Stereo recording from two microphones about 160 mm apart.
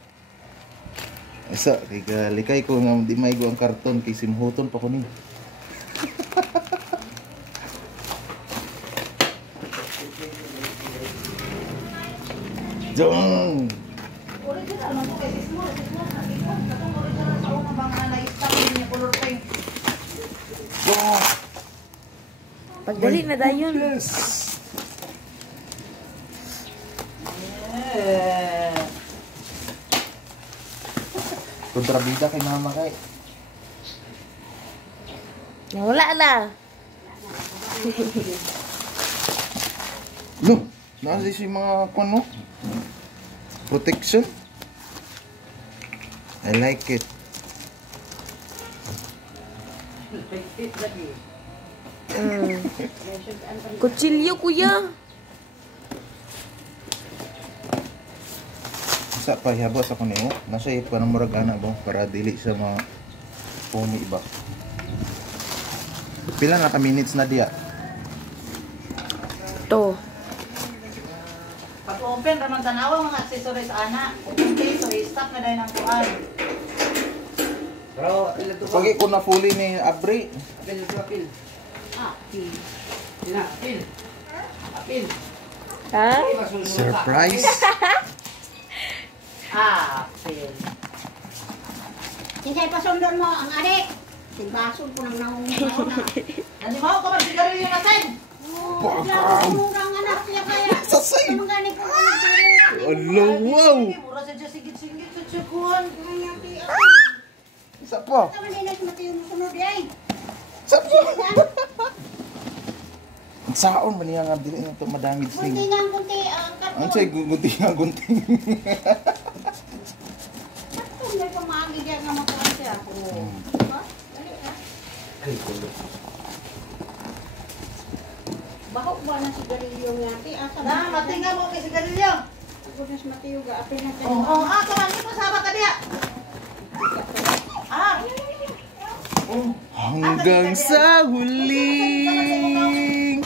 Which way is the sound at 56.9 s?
5° right (ahead or behind).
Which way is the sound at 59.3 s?
50° right (ahead or behind).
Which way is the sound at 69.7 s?
Centre (ahead or behind).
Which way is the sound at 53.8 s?
20° right (ahead or behind).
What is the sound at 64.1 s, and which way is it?
A woman's voice, 30° right (ahead or behind).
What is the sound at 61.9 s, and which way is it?
Speech, 60° right (ahead or behind).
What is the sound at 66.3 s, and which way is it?
Speech, 60° right (ahead or behind).